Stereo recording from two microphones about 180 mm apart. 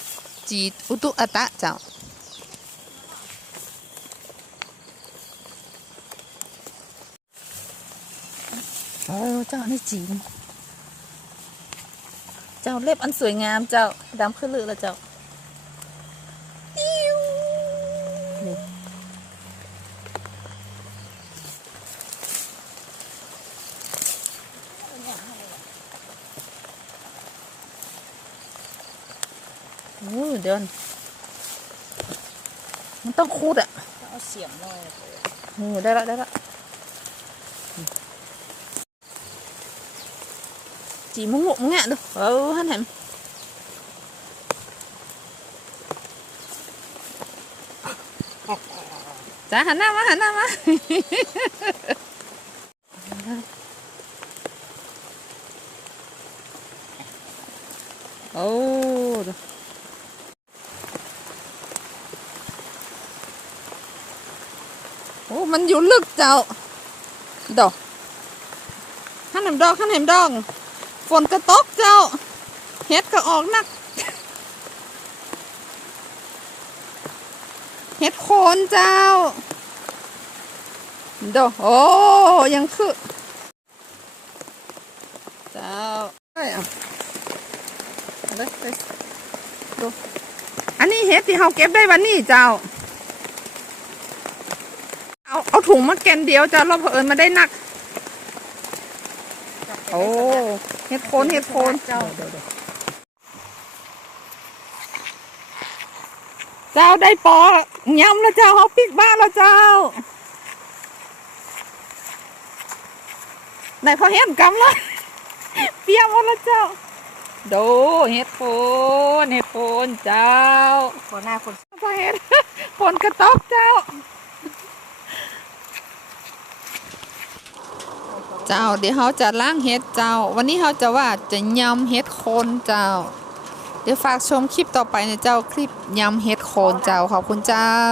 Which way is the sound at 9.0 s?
Centre (ahead or behind).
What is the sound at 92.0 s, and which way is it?
Speech, 10° right (ahead or behind).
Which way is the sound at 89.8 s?
15° right (ahead or behind).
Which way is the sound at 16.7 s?
45° right (ahead or behind).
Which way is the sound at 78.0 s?
5° left (ahead or behind).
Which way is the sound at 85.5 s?
Centre (ahead or behind).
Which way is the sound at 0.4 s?
Centre (ahead or behind).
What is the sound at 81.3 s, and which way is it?
Speech, centre (ahead or behind).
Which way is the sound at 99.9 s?
10° right (ahead or behind).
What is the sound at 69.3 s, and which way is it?
Speech, centre (ahead or behind).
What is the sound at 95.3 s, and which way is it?
Speech, 5° right (ahead or behind).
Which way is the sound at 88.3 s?
20° right (ahead or behind).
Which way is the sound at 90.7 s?
10° right (ahead or behind).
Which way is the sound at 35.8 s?
5° right (ahead or behind).